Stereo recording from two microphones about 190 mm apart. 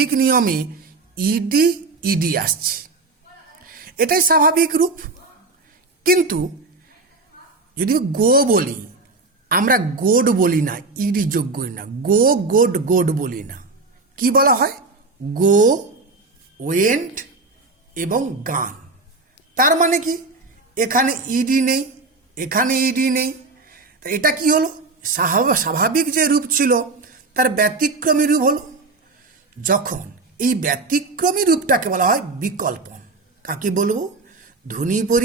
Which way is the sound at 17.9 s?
45° right (ahead or behind).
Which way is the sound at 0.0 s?
50° right (ahead or behind).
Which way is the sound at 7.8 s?
50° right (ahead or behind).